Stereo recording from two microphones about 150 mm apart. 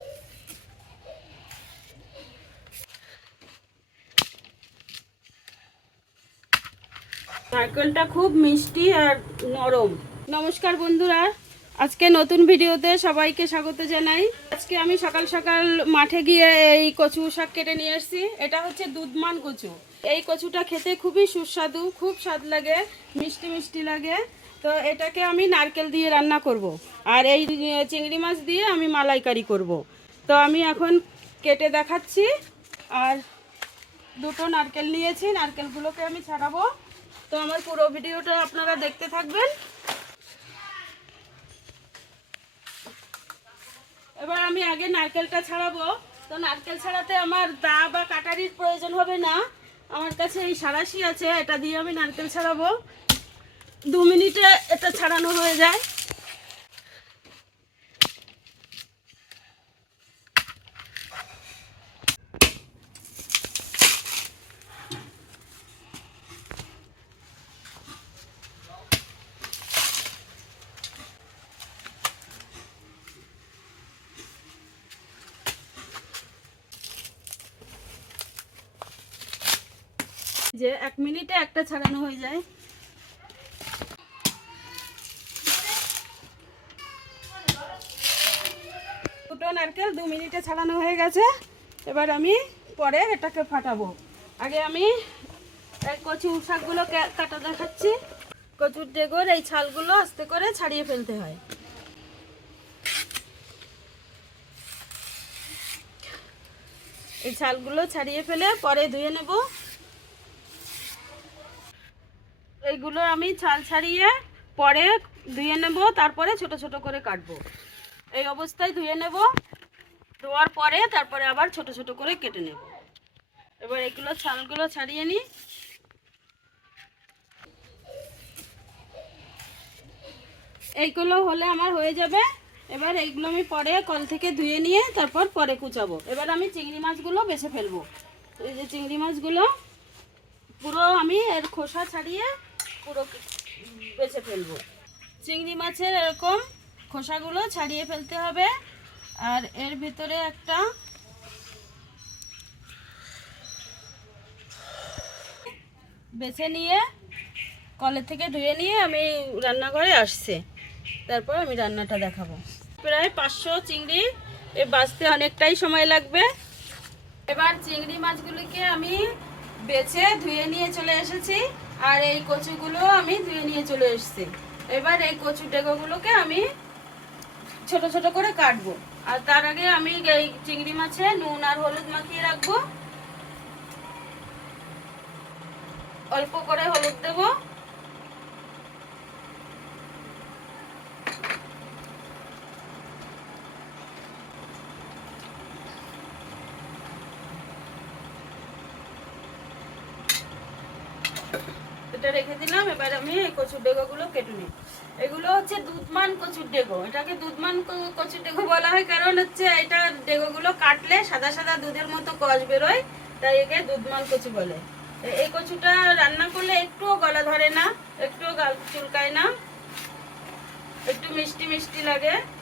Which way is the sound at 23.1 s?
10° right (ahead or behind).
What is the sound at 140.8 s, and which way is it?
Speech, 45° right (ahead or behind).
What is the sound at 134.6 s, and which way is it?
Speech, 35° right (ahead or behind).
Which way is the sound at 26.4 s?
15° right (ahead or behind).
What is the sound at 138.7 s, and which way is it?
Speech, 50° right (ahead or behind).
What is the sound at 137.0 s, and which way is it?
Speech, 45° right (ahead or behind).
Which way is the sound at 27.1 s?
50° right (ahead or behind).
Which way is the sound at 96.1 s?
15° right (ahead or behind).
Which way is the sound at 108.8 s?
50° right (ahead or behind).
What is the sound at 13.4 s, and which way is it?
Speech, 55° right (ahead or behind).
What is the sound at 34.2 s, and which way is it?
Speech, 10° right (ahead or behind).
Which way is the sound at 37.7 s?
15° right (ahead or behind).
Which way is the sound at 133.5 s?
50° right (ahead or behind).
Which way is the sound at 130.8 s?
50° right (ahead or behind).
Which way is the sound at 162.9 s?
5° right (ahead or behind).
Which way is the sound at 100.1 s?
45° right (ahead or behind).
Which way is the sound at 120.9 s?
30° right (ahead or behind).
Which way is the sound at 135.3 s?
50° right (ahead or behind).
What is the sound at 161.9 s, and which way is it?
A woman's voice, 20° right (ahead or behind).